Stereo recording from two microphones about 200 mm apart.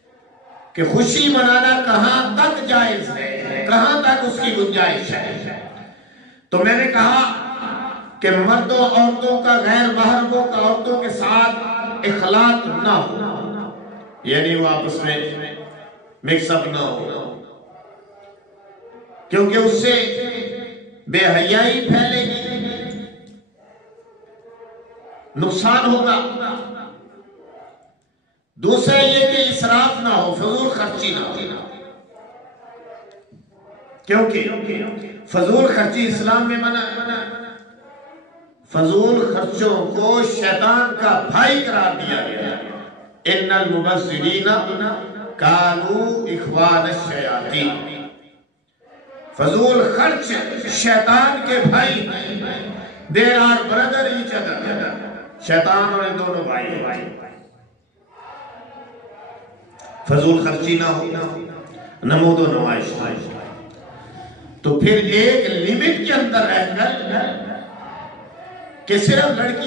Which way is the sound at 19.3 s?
60° right (ahead or behind).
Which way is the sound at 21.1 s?
60° right (ahead or behind).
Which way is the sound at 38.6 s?
60° right (ahead or behind).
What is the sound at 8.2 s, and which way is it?
A man's voice, 60° right (ahead or behind).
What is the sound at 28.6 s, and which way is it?
A man's voice, 60° right (ahead or behind).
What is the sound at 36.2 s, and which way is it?
A man's voice, 60° right (ahead or behind).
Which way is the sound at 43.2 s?
60° right (ahead or behind).